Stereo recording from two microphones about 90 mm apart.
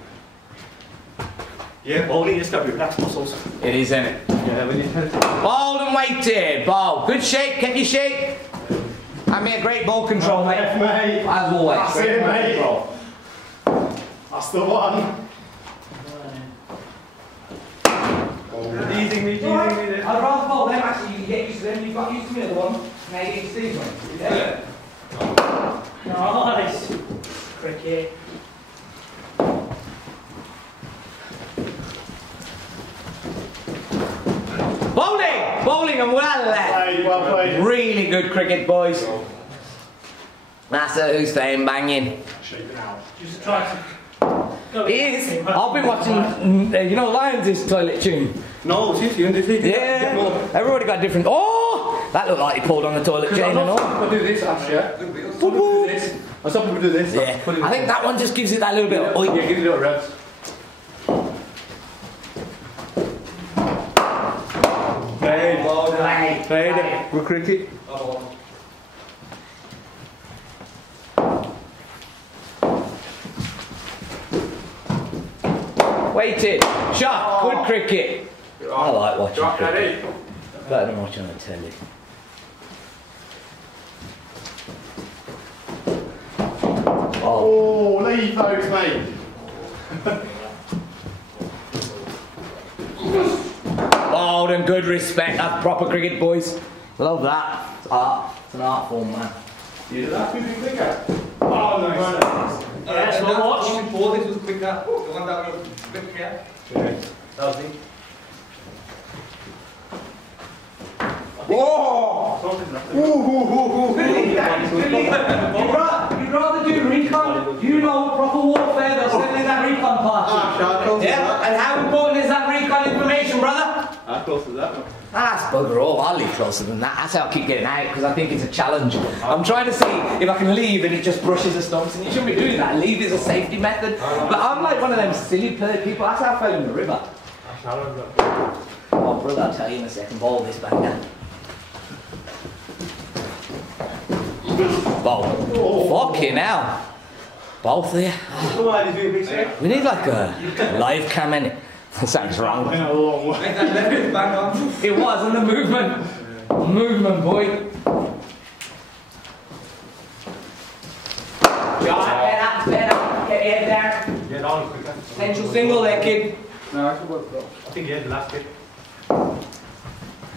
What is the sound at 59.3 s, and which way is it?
A man's voice, 20° right (ahead or behind).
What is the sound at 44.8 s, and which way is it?
A woman's voice, 15° left (ahead or behind).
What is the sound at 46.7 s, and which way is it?
A man's voice, 20° left (ahead or behind).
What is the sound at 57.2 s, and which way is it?
A man's voice, 20° left (ahead or behind).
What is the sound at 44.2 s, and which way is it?
Chop, 5° left (ahead or behind).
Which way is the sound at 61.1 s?
5° right (ahead or behind).